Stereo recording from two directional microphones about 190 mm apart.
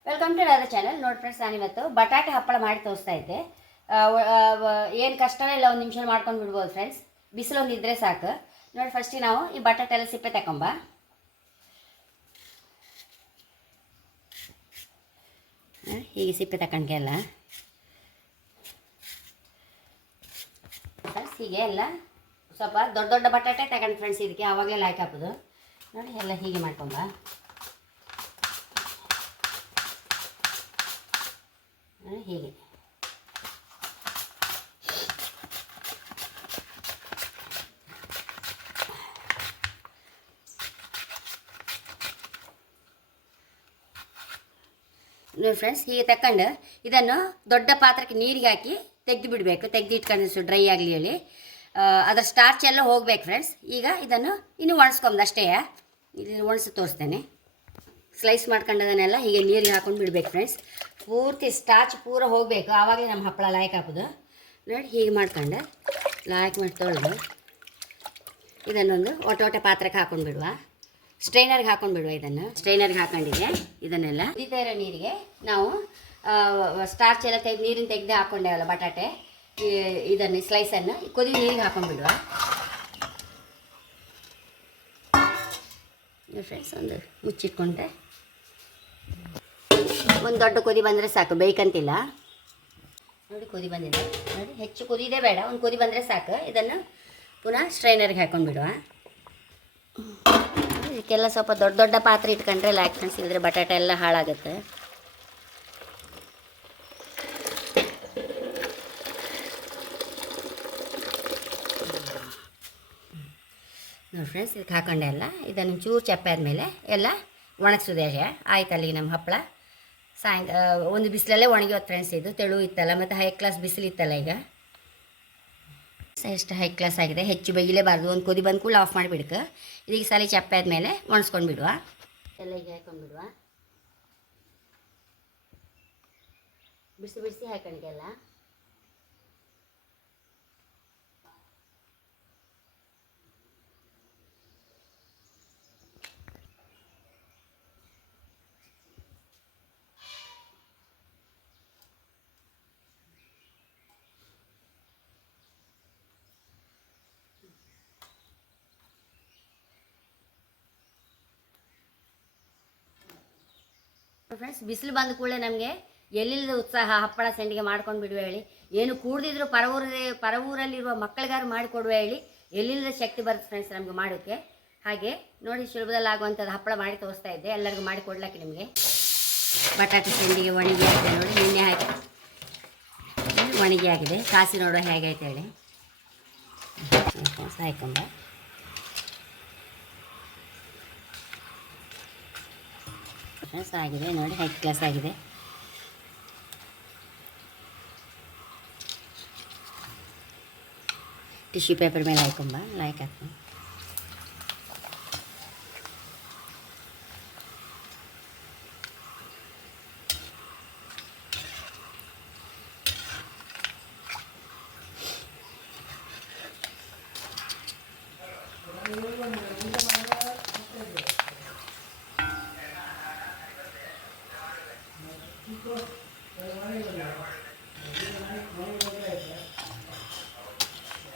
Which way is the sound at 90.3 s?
15° right (ahead or behind).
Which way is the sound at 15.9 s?
40° right (ahead or behind).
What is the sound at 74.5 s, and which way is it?
Speech, 30° right (ahead or behind).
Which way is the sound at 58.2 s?
55° right (ahead or behind).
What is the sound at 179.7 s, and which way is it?
Speech, 55° right (ahead or behind).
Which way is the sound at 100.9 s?
10° right (ahead or behind).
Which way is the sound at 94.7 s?
20° right (ahead or behind).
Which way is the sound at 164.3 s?
Centre (ahead or behind).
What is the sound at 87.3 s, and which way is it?
A woman's voice, 65° right (ahead or behind).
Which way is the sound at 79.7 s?
45° right (ahead or behind).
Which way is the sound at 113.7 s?
50° right (ahead or behind).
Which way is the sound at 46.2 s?
55° right (ahead or behind).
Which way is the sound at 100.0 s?
20° right (ahead or behind).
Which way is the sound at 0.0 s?
20° right (ahead or behind).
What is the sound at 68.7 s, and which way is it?
A woman's voice, 45° right (ahead or behind).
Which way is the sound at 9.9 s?
20° right (ahead or behind).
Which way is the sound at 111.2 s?
15° right (ahead or behind).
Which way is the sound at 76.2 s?
40° right (ahead or behind).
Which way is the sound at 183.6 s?
60° right (ahead or behind).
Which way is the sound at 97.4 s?
60° right (ahead or behind).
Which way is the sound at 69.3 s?
50° right (ahead or behind).